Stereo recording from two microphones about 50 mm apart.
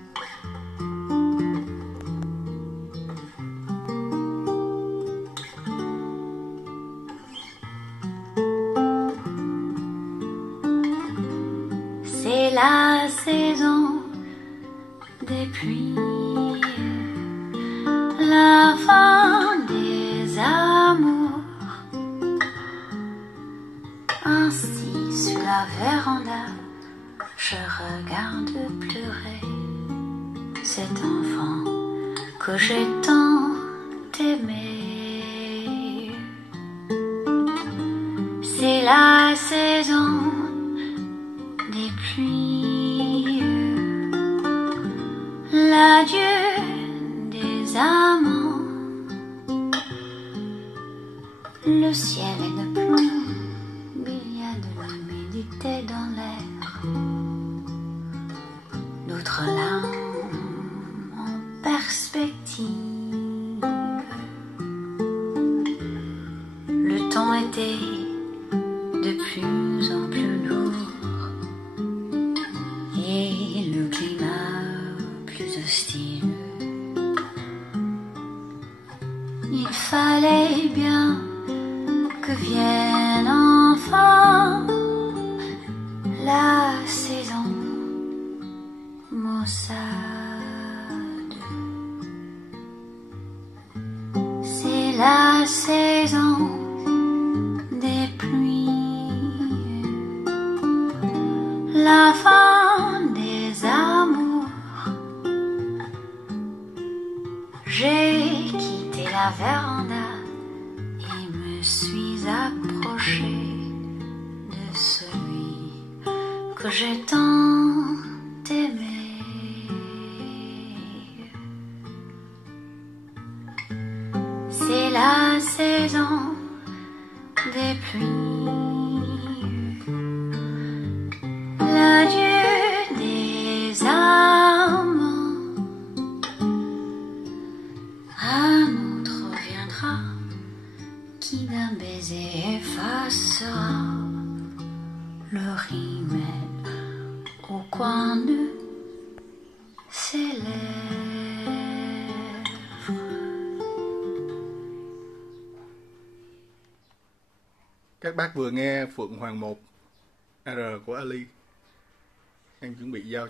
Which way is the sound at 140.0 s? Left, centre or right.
Centre.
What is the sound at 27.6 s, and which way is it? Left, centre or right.
Music, centre.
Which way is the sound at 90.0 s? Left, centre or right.
Centre.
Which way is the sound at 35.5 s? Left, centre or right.
Centre.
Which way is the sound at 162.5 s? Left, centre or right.
Centre.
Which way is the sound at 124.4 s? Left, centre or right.
Left.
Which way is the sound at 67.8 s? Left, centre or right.
Centre.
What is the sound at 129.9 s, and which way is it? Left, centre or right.
Music, centre.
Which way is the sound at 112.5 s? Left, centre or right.
Centre.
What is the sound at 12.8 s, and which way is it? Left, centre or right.
Child singing, centre.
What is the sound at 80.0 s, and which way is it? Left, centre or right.
Female singing, centre.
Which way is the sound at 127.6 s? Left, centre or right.
Left.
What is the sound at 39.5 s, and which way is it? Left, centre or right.
Music, right.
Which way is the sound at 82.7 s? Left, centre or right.
Centre.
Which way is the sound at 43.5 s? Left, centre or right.
Left.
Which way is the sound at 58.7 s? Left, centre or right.
Centre.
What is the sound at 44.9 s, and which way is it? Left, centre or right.
Music, right.